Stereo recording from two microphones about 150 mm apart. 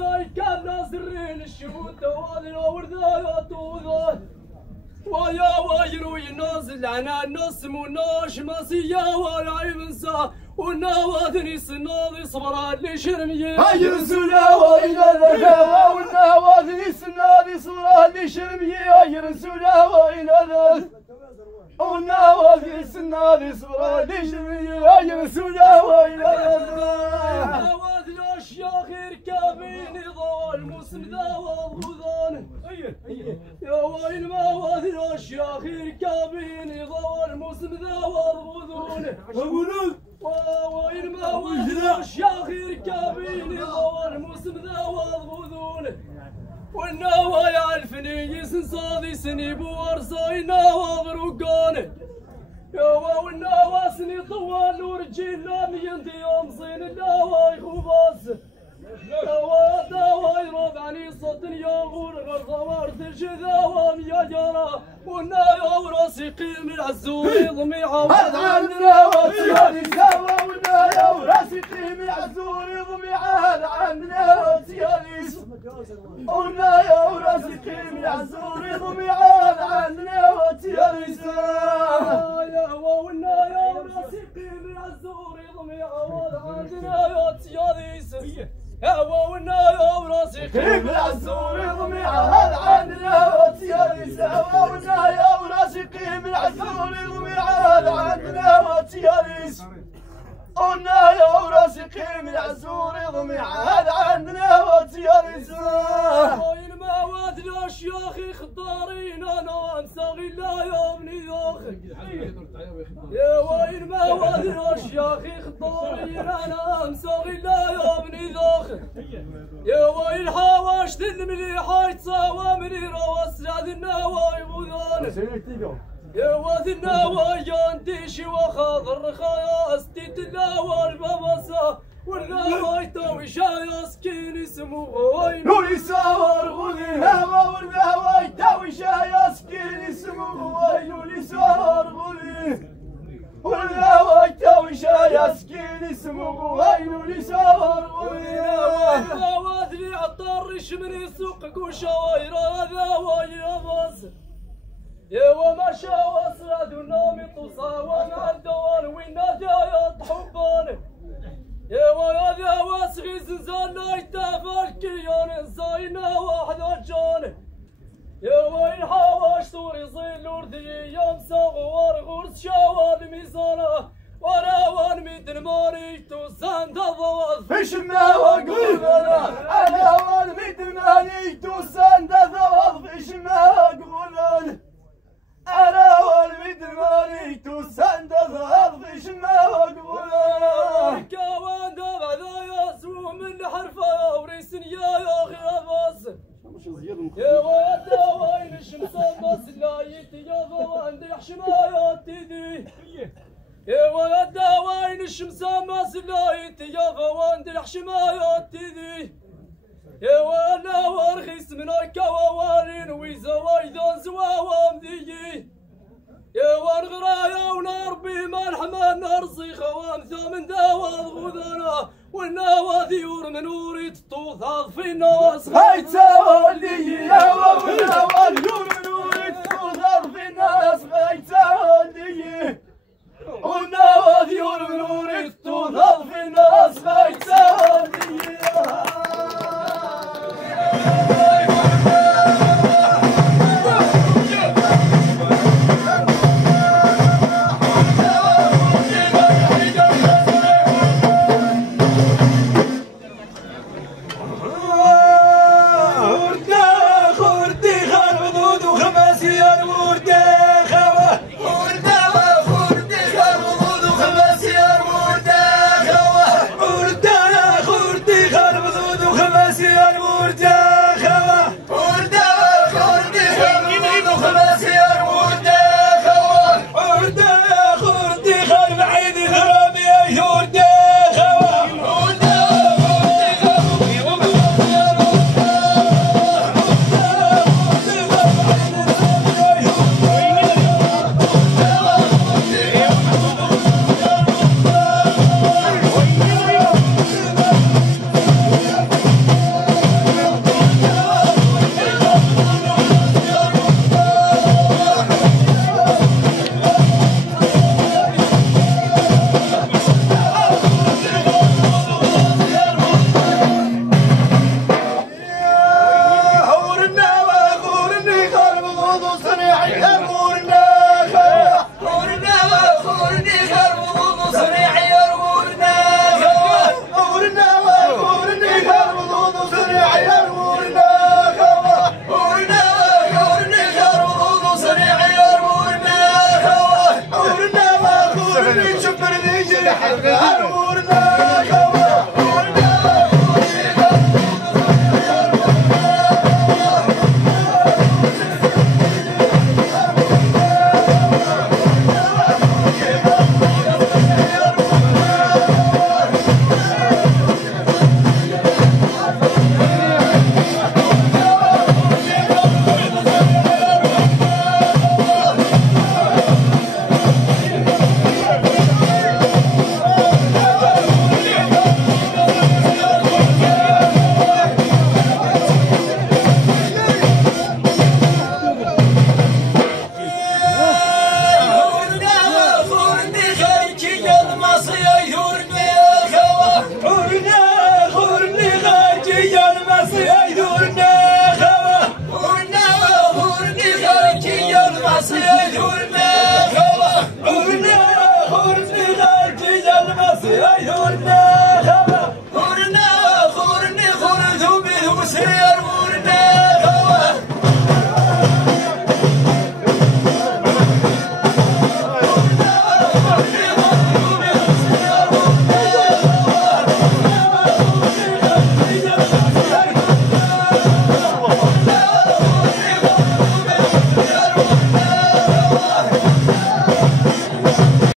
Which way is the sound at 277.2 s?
55° left (ahead or behind).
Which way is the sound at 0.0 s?
Centre (ahead or behind).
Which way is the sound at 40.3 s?
Centre (ahead or behind).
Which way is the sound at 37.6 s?
Centre (ahead or behind).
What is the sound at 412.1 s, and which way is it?
Music, 50° left (ahead or behind).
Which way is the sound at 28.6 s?
25° left (ahead or behind).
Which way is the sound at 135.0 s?
20° left (ahead or behind).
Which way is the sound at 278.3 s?
60° left (ahead or behind).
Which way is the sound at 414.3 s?
50° left (ahead or behind).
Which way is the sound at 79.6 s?
5° right (ahead or behind).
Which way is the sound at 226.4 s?
15° right (ahead or behind).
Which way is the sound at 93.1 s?
10° left (ahead or behind).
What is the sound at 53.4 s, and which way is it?
Speech, centre (ahead or behind).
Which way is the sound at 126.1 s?
15° left (ahead or behind).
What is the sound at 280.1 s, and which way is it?
Music, 55° left (ahead or behind).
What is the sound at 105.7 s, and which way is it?
A man's voice, 20° left (ahead or behind).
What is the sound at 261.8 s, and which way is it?
Music, 55° left (ahead or behind).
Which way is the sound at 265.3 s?
55° left (ahead or behind).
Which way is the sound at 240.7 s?
55° left (ahead or behind).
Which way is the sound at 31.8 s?
Centre (ahead or behind).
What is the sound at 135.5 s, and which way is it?
Speech, centre (ahead or behind).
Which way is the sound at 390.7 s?
55° left (ahead or behind).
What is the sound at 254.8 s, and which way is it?
Music, 55° left (ahead or behind).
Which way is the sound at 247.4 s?
55° left (ahead or behind).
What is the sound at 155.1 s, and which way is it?
A man's voice, centre (ahead or behind).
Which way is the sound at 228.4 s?
5° right (ahead or behind).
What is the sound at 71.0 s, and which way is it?
Speech, 5° left (ahead or behind).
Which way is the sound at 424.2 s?
50° left (ahead or behind).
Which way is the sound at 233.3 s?
Centre (ahead or behind).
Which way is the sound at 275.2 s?
55° left (ahead or behind).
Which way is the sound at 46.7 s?
Centre (ahead or behind).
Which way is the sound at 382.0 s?
60° left (ahead or behind).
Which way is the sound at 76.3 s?
10° left (ahead or behind).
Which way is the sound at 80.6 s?
5° left (ahead or behind).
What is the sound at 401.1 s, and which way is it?
Music, 50° left (ahead or behind).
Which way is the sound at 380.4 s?
60° left (ahead or behind).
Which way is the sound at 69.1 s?
Centre (ahead or behind).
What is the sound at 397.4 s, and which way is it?
Music, 55° left (ahead or behind).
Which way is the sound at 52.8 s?
15° left (ahead or behind).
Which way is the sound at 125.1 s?
25° right (ahead or behind).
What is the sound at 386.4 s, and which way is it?
Music, 55° left (ahead or behind).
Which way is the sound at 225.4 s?
20° right (ahead or behind).